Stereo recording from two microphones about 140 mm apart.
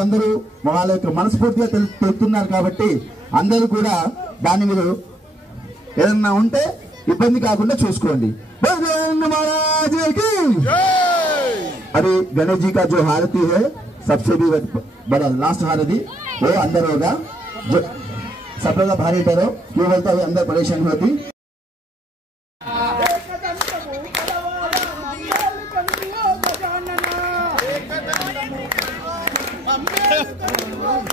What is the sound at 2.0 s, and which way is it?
Speech, 20° right (ahead or behind).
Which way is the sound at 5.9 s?
5° left (ahead or behind).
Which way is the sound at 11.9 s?
5° left (ahead or behind).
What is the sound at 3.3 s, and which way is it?
A man's voice, 10° right (ahead or behind).